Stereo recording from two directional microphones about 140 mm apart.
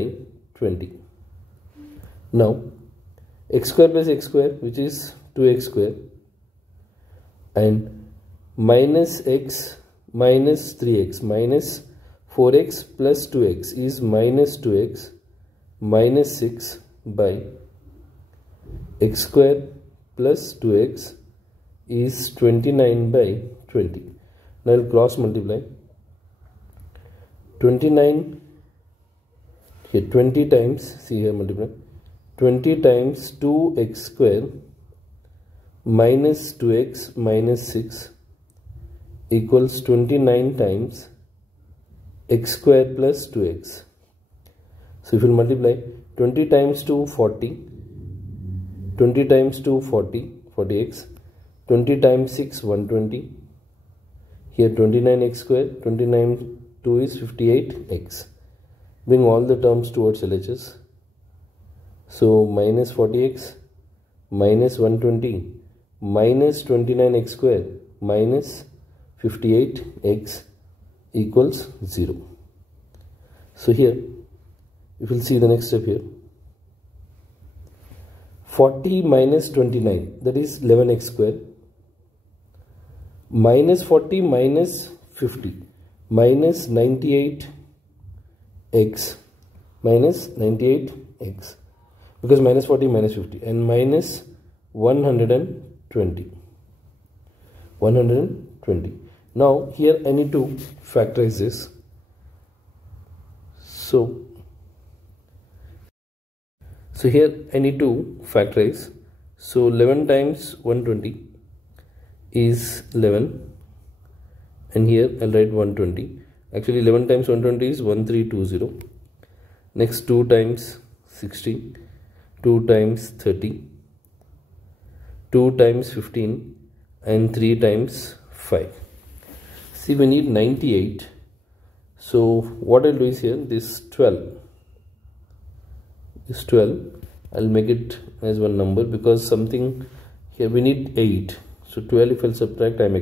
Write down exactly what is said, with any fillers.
twenty. Now x square plus x square, which is two x square, and minus x minus three x minus four x plus two x is minus two x minus six by x square plus two x is twenty-nine by twenty. Now I'll cross multiply. twenty-nine here, twenty times, see here multiply, twenty times two x square minus two x minus six equals twenty-nine times x square plus two x. So if you multiply twenty times two, forty, twenty times two, forty, forty x, twenty times six, one hundred twenty, here twenty-nine x square, twenty-nine two is fifty-eight x. Bring all the terms towards L H S. So minus forty x minus one hundred twenty minus twenty-nine x square minus fifty-eight x equals zero. So here, if you will see the next step here, forty minus twenty-nine, that is eleven x square, minus forty minus fifty, minus ninety-eight x minus ninety-eight x, because minus forty minus fifty, and minus one hundred twenty. one hundred twenty. Now here I need to factorize this. So, so here I need to factorize. So eleven times one hundred twenty is eleven, and here I'll write one hundred twenty. Actually eleven times one hundred twenty is one three two zero. Next two times sixty, two times thirty, two times fifteen, and three times five. See, we need ninety-eight. So what I'll do is here, this twelve, this twelve, I'll make it as one number because something here we need eight. So twelve if I'll subtract, I make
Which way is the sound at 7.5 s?
20° left (ahead or behind).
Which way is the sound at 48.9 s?
20° left (ahead or behind).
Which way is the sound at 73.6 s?
20° left (ahead or behind).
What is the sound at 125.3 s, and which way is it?
Speech, 15° left (ahead or behind).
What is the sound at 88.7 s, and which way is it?
Speech, 20° left (ahead or behind).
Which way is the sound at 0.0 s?
20° left (ahead or behind).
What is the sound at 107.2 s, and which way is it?
Speech, 15° left (ahead or behind).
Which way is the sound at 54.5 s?
15° left (ahead or behind).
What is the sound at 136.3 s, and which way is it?
Speech, 15° left (ahead or behind).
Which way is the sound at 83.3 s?
20° left (ahead or behind).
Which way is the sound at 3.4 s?
20° left (ahead or behind).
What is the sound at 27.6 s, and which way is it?
A man's voice, 20° left (ahead or behind).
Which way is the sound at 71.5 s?
20° left (ahead or behind).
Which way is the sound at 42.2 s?
20° left (ahead or behind).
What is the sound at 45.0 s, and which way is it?
A man's voice, 20° left (ahead or behind).